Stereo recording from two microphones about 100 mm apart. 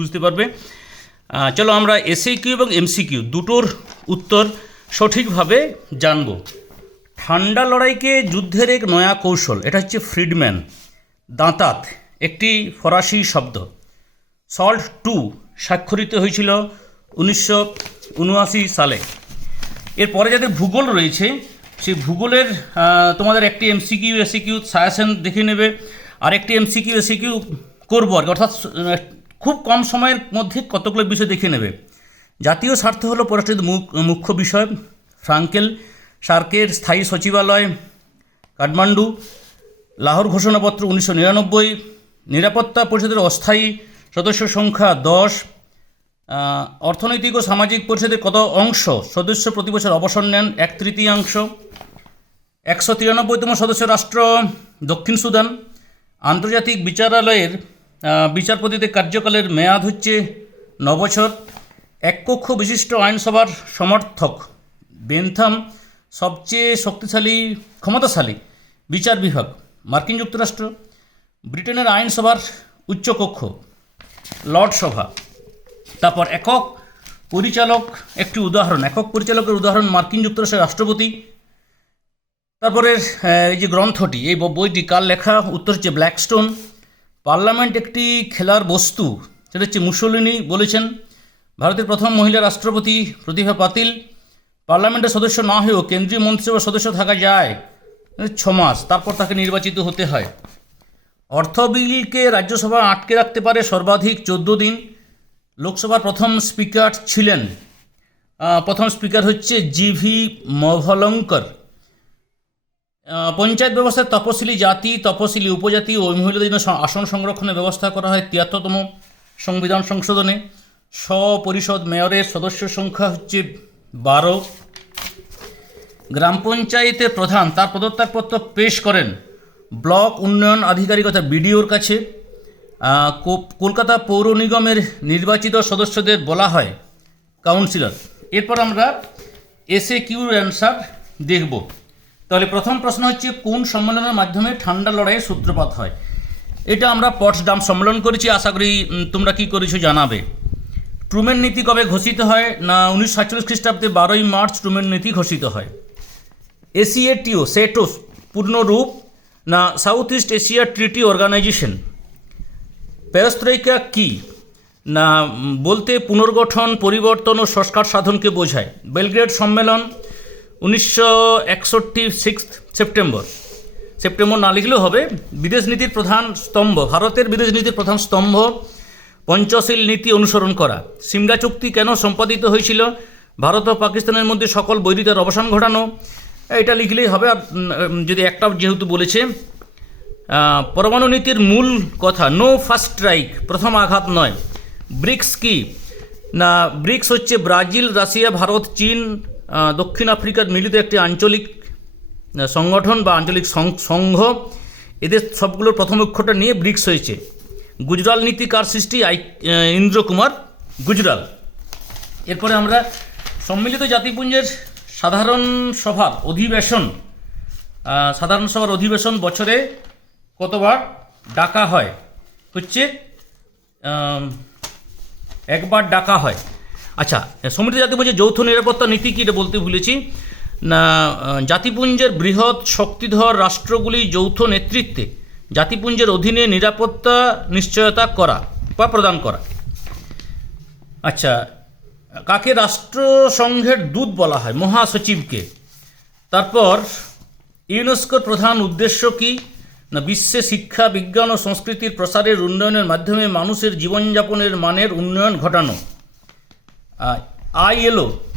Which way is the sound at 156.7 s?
30° left (ahead or behind).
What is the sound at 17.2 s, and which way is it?
A man's voice, 35° left (ahead or behind).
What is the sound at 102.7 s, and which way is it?
A man's voice, 15° left (ahead or behind).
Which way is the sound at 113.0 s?
45° left (ahead or behind).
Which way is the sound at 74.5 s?
20° left (ahead or behind).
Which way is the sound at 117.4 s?
55° left (ahead or behind).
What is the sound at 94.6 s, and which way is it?
A man's voice, 45° left (ahead or behind).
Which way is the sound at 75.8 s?
Centre (ahead or behind).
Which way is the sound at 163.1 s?
30° left (ahead or behind).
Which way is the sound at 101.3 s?
30° left (ahead or behind).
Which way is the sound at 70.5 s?
40° left (ahead or behind).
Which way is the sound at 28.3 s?
10° right (ahead or behind).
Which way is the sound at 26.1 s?
Centre (ahead or behind).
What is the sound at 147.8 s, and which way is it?
A man's voice, 10° left (ahead or behind).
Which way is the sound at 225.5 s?
25° left (ahead or behind).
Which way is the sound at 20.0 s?
20° left (ahead or behind).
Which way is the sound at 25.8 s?
15° right (ahead or behind).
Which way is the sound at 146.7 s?
40° left (ahead or behind).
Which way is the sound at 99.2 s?
20° left (ahead or behind).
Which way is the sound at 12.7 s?
30° left (ahead or behind).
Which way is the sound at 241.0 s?
20° left (ahead or behind).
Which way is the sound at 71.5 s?
45° left (ahead or behind).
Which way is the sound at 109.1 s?
35° left (ahead or behind).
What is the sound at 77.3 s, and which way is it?
Speech, 30° right (ahead or behind).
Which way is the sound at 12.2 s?
5° left (ahead or behind).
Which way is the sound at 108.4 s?
Centre (ahead or behind).